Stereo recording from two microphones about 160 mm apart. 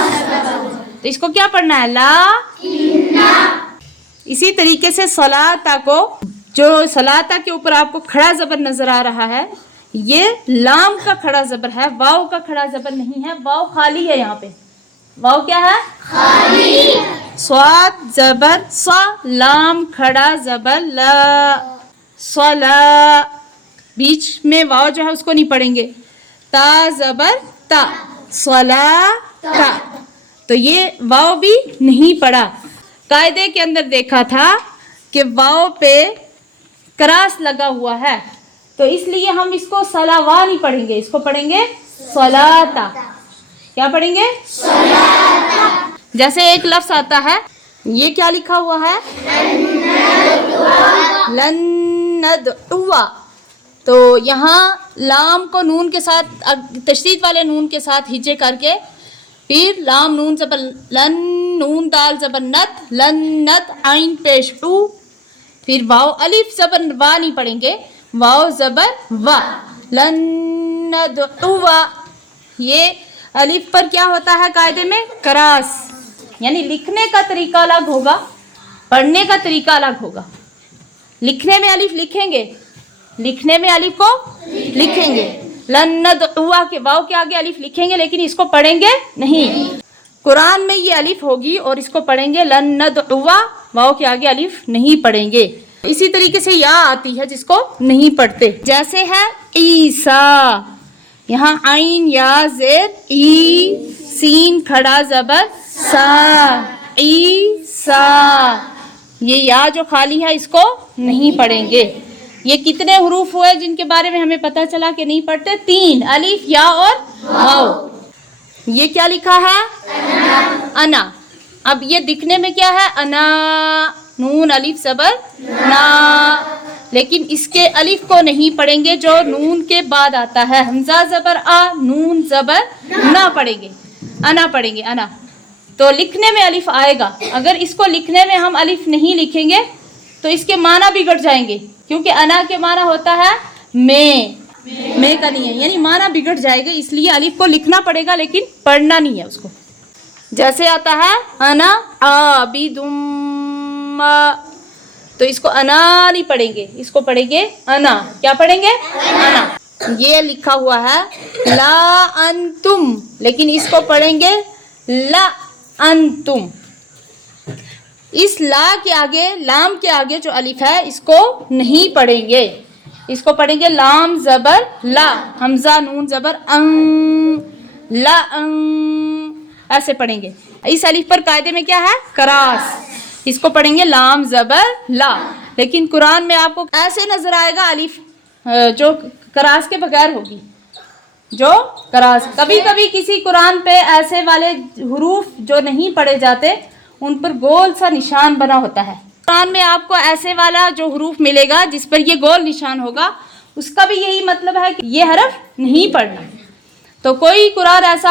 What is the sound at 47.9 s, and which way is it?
A woman's voice, 20° left (ahead or behind).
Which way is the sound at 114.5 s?
40° right (ahead or behind).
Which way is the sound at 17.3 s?
15° left (ahead or behind).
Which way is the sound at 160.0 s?
15° left (ahead or behind).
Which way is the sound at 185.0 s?
10° left (ahead or behind).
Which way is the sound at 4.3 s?
15° left (ahead or behind).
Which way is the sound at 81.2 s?
15° left (ahead or behind).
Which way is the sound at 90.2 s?
15° left (ahead or behind).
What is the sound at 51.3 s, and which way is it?
A woman's voice, 20° left (ahead or behind).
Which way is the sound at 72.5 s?
20° left (ahead or behind).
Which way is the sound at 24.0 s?
15° left (ahead or behind).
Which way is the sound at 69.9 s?
20° left (ahead or behind).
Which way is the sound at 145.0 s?
15° left (ahead or behind).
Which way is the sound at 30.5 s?
15° left (ahead or behind).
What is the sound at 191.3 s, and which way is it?
A woman's voice, 15° left (ahead or behind).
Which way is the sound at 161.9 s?
20° left (ahead or behind).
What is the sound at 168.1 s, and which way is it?
A woman's voice, 20° left (ahead or behind).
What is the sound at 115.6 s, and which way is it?
A woman's voice, centre (ahead or behind).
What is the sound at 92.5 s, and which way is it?
A woman's voice, 10° left (ahead or behind).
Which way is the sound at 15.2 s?
10° left (ahead or behind).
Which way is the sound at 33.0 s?
Centre (ahead or behind).